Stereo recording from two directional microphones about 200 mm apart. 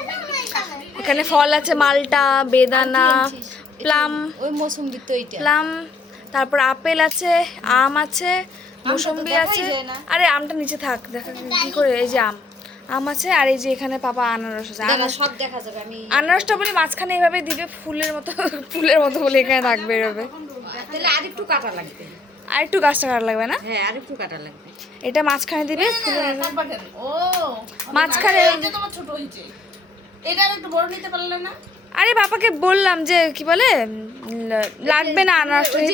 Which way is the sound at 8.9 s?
25° right (ahead or behind).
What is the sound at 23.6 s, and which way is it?
A woman's voice, 55° right (ahead or behind).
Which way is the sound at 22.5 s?
10° right (ahead or behind).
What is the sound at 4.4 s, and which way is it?
A woman's voice, 40° right (ahead or behind).